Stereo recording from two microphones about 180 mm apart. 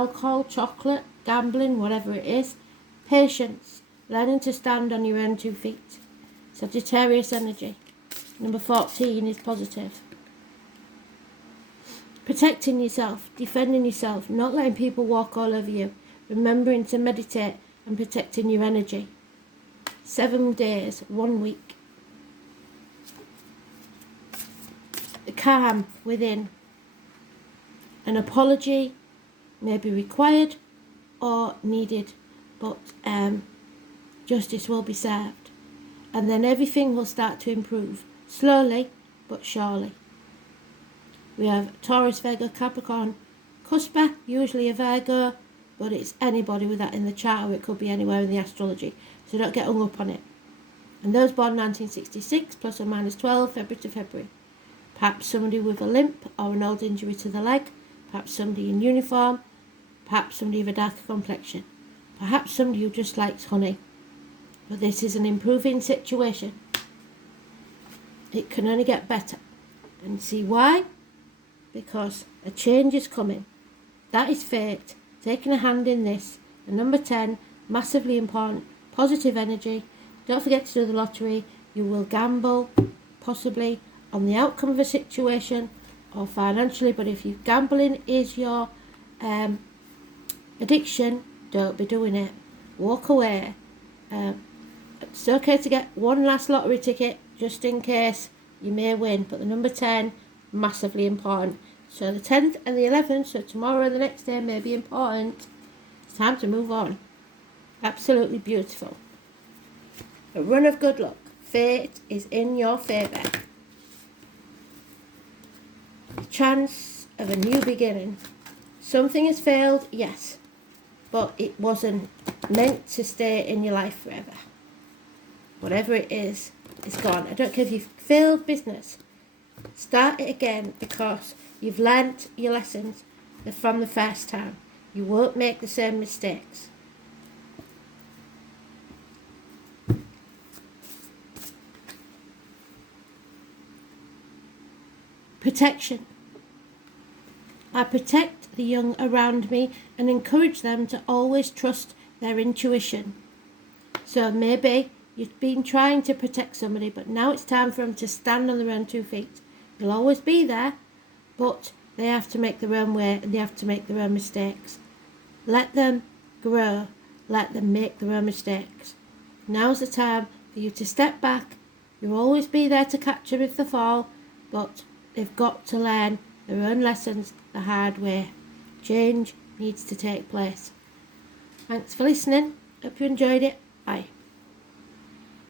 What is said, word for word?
alcohol, chocolate, gambling, whatever it is. Patience, learning to stand on your own two feet. Sagittarius energy. Number fourteen is positive. Protecting yourself, defending yourself, not letting people walk all over you. Remembering to meditate and protecting your energy. Seven days, one week. Calm within. An apology may be required or needed, but um, justice will be served. And then everything will start to improve, slowly but surely. We have Taurus, Virgo, Capricorn, Cuspa, usually a Virgo, but it's anybody with that in the chart, or it could be anywhere in the astrology, so don't get hung up on it. And those born nineteen sixty-six, plus or minus twelve, February to February. Perhaps somebody with a limp or an old injury to the leg, perhaps somebody in uniform, perhaps somebody with a darker complexion, perhaps somebody who just likes honey. But this is an improving situation. It can only get better. And see why? Because a change is coming. That is fate, taking a hand in this. And number ten, massively important, positive energy. Don't forget to do the lottery. You will gamble, possibly, on the outcome of a situation or financially, but if you gambling is your um, addiction, don't be doing it. Walk away. Um, it's okay to get one last lottery ticket just in case you may win, but the number ten, massively important. So the tenth and the eleventh, so tomorrow and the next day may be important. It's time to move on. Absolutely beautiful. A run of good luck. Fate is in your favour. The chance of a new beginning. Something has failed, yes, but it wasn't meant to stay in your life forever. Whatever it is, it's gone. I don't care if you've failed business. Start it again, because you've learnt your lessons from the first time. You won't make the same mistakes. Protection. I protect the young around me and encourage them to always trust their intuition. So maybe you've been trying to protect somebody, but now it's time for them to stand on their own two feet. You'll always be there, but they have to make their own way and they have to make their own mistakes. Let them grow. Let them make their own mistakes. Now's the time for you to step back. You'll always be there to catch them if they fall, but they've got to learn their own lessons the hard way. Change needs to take place. Thanks for listening. Hope you enjoyed it. Bye.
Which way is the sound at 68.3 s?
40° right (ahead or behind).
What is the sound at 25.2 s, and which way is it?
A woman's voice, 40° right (ahead or behind).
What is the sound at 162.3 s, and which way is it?
Speech, 40° right (ahead or behind).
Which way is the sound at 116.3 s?
45° right (ahead or behind).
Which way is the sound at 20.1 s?
35° right (ahead or behind).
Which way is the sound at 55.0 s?
35° right (ahead or behind).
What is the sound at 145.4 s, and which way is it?
A woman's voice, 40° right (ahead or behind).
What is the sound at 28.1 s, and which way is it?
Speech, 35° right (ahead or behind).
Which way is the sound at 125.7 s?
45° right (ahead or behind).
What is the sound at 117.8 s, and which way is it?
Speech, 45° right (ahead or behind).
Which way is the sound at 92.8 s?
35° right (ahead or behind).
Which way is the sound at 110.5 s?
50° right (ahead or behind).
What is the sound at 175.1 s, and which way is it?
Speech, 40° right (ahead or behind).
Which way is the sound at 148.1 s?
40° right (ahead or behind).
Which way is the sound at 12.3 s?
35° right (ahead or behind).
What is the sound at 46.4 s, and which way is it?
Speech, 40° right (ahead or behind).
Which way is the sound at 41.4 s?
35° right (ahead or behind).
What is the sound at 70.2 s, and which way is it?
A woman's voice, 40° right (ahead or behind).